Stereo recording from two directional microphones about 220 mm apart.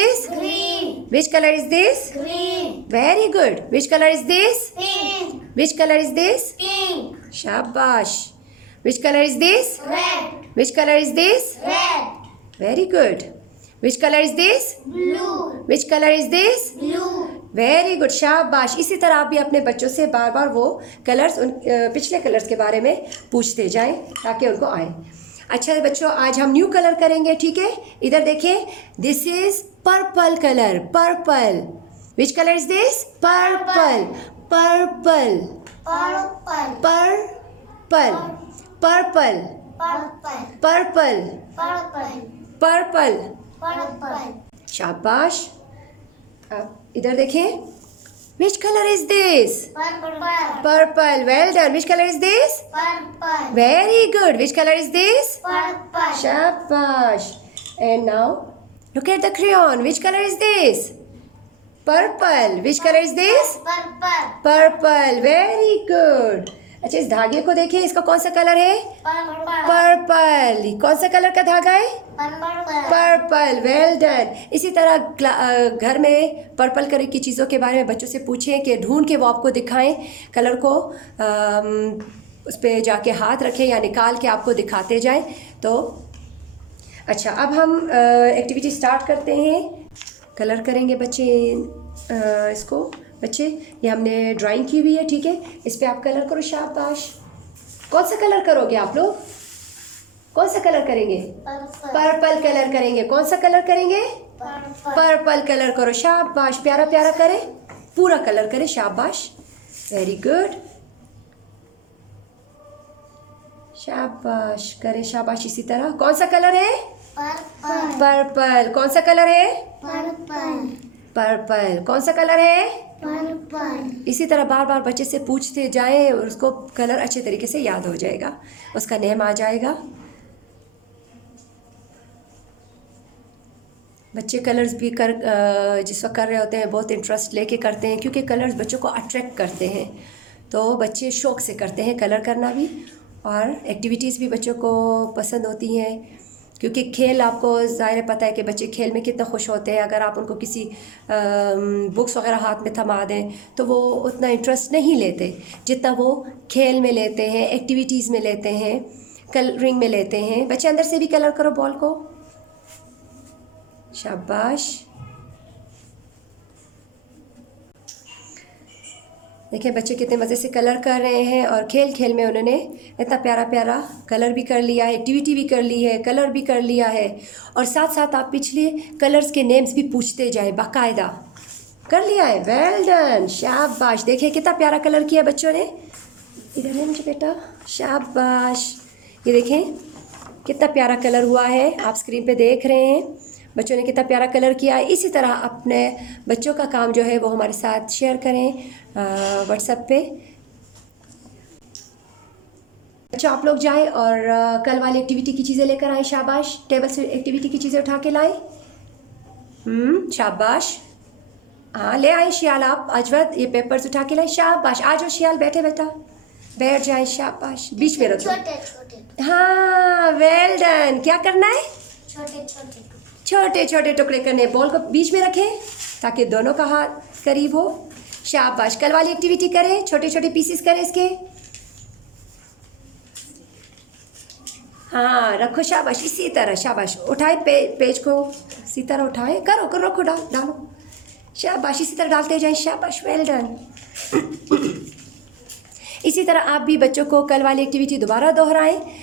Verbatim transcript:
is? Green. Which color is this? Green. Very good. Which color is this? Pink. Which color is this? Pink. Shabash. Which color is this? Red. Which color is this? Red. Very good. Which color is this? Blue. Which color is this? Blue. Very good, शाबाश। इसी तरह आप भी अपने बच्चों से बार बार वो colours उन पिछले कलर्स के बारे में पूछते जाएं ताकि उनको आए। अच्छा बच्चों, आज हम न्यू कलर करेंगे, ठीक है? इधर देखें, this is purple colour, purple. Which colour is this? Purple, purple, purple, purple, purple, purple, purple, purple. शाबाश। इधर देखें, which colour is this? Purple. Well done. Which colour is this? Purple. Very good. Which colour is this? Purple. शाबाश। And now look at the crayon. Which colour is this? Purple. Which colour is this? Purple. Purple. Very good. अच्छा, इस धागे को देखें, इसका कौन सा colour है? पर्पल। कौन सा कलर का धागा है? पर्पल। Well done. इसी तरह घर में पर्पल कलर की चीज़ों के बारे में बच्चों से पूछें कि ढूंढ के वो आपको दिखाएं कलर को, आ, उस पर जाके हाथ रखें या निकाल के आपको दिखाते जाएं। तो अच्छा, अब हम एक्टिविटी स्टार्ट करते हैं। कलर करेंगे बच्चे आ, इसको। बच्चे, ये हमने ड्राइंग की हुई है, ठीक है? इस पे आप कलर करो। शाबाश। कौन सा कलर करोगे आप लोग? कौन सा कलर करेंगे? पर्पल कलर करेंगे। कौन सा कलर करेंगे? पर्पल कलर करो। शाबाश। प्यारा प्यारा करें, पूरा कलर करें। शाबाश। Very good. शाबाश करें। शाबाश। इसी तरह कौन सा कलर है? पर्पल। कौन सा कलर है? पर्पल। पर्पल। कौन सा कलर है? पर्पल। इसी तरह बार बार बच्चे से पूछते जाएं और उसको कलर अच्छे तरीके से याद हो जाएगा, उसका नेम आ जाएगा। बच्चे कलर्स भी कर जिस वक्त कर रहे होते हैं बहुत इंटरेस्ट लेके करते हैं, क्योंकि कलर्स बच्चों को अट्रैक्ट करते हैं। तो बच्चे शौक़ से करते हैं कलर करना भी, और एक्टिविटीज़ भी बच्चों को पसंद होती हैं, क्योंकि खेल आपको ज़ाहिर पता है कि बच्चे खेल में कितना खुश होते हैं। अगर आप उनको किसी बुक्स वगैरह हाथ में थमा दें तो वो उतना इंटरेस्ट नहीं लेते जितना वो खेल में लेते हैं, एक्टिविटीज़ में लेते हैं, कलरिंग में लेते हैं। बच्चे अंदर से भी कलर करो बॉल को। शाबाश। देखिए बच्चे कितने मज़े से कलर कर रहे हैं, और खेल खेल में उन्होंने इतना प्यारा प्यारा कलर भी कर लिया है, एक्टिविटी भी कर ली है, कलर भी कर लिया है, और साथ साथ आप पिछले कलर्स के नेम्स भी पूछते जाए, बाकायदा कर लिया है। Well done. शाबाश। देखिए कितना प्यारा कलर किया बच्चों ने। इधर है मुझे बेटा। शाबाश। ये देखें कितना प्यारा कलर हुआ है, आप स्क्रीन पे देख रहे हैं बच्चों ने कितना प्यारा कलर किया है। इसी तरह अपने बच्चों का काम जो है वो हमारे साथ शेयर करें व्हाट्सएप पे। बच्चों आप लोग जाएं और आ, कल वाली एक्टिविटी की चीज़ें लेकर आएँ। शाबाश। टेबल से एक्टिविटी की चीज़ें उठा के लाएं। हम्म शाबाश। हाँ ले आए शियाल। आप अजवत ये पेपर्स उठा के लाएं। शाबाश। आ जाओ शियाल, बैठे बेटा, बैठ जाए। शाबाश। बीच में रखो। छोटे छोटे। हाँ वेल डन। क्या करना है? छोटे छोटे छोटे छोटे टुकड़े करने। बॉल को बीच में रखें ताकि दोनों का हाथ करीब हो। शाबाश। कल वाली एक्टिविटी करें, छोटे छोटे पीसेस करें इसके। हाँ रखो। शाबाश। इसी तरह। शाबाश। उठाए पे, पेज को इसी तरह उठाए, करो करो रखो, डाल डालो। शाबाश। इसी तरह डालते जाए। शाबाश। Well done. इसी तरह आप भी बच्चों को कल वाली एक्टिविटी दोबारा दोहराएं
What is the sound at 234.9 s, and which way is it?
A woman's voice, 50° right (ahead or behind).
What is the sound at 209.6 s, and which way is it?
A woman's voice, 45° right (ahead or behind).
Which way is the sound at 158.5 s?
45° right (ahead or behind).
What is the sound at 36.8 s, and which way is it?
A woman's voice, 50° right (ahead or behind).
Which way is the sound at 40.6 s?
50° right (ahead or behind).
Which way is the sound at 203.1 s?
50° right (ahead or behind).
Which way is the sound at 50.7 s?
45° right (ahead or behind).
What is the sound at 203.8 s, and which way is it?
A woman's voice, 50° right (ahead or behind).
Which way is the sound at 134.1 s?
50° right (ahead or behind).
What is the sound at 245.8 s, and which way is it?
A woman's voice, 40° right (ahead or behind).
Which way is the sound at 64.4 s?
45° right (ahead or behind).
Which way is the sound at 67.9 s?
45° right (ahead or behind).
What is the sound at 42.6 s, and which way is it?
A woman's voice, 40° right (ahead or behind).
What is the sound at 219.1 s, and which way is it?
A woman's voice, 50° right (ahead or behind).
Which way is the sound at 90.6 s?
50° right (ahead or behind).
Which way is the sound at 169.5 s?
45° right (ahead or behind).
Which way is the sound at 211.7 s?
50° right (ahead or behind).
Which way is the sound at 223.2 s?
45° right (ahead or behind).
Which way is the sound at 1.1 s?
40° right (ahead or behind).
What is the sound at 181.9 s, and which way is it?
Speech, 45° right (ahead or behind).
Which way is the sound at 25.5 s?
40° right (ahead or behind).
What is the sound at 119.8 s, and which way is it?
Child singing, 10° left (ahead or behind).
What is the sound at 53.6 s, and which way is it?
A woman's voice, 40° right (ahead or behind).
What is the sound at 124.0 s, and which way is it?
A woman's voice, 45° right (ahead or behind).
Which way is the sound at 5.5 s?
40° right (ahead or behind).